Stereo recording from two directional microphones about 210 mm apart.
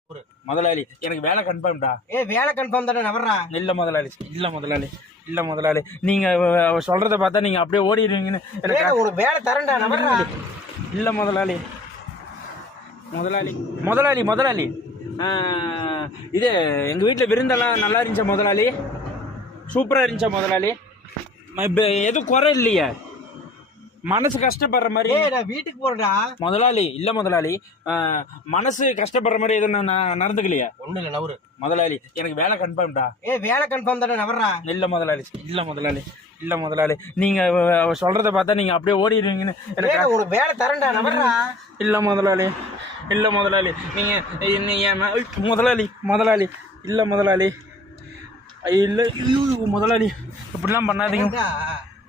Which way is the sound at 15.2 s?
20° left (ahead or behind).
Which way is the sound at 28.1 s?
35° left (ahead or behind).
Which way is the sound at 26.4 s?
30° left (ahead or behind).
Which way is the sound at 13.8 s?
10° right (ahead or behind).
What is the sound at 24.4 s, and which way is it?
Speech, 45° left (ahead or behind).